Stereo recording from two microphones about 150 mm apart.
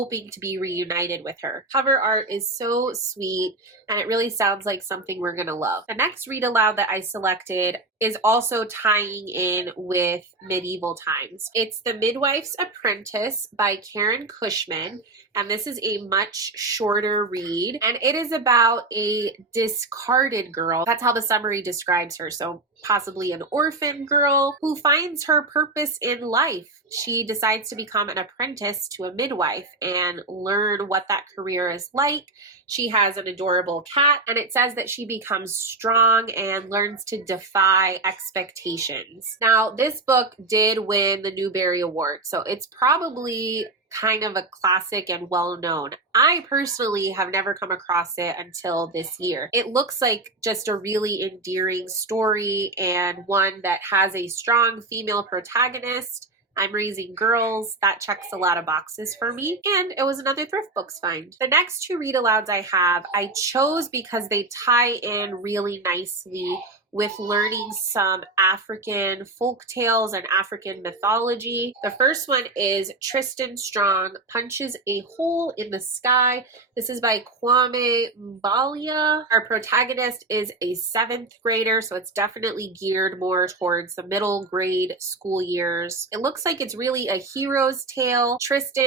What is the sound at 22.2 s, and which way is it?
A woman's voice, 25° right (ahead or behind).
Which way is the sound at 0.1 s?
20° right (ahead or behind).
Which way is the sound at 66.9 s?
20° right (ahead or behind).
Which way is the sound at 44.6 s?
25° right (ahead or behind).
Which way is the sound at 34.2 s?
15° right (ahead or behind).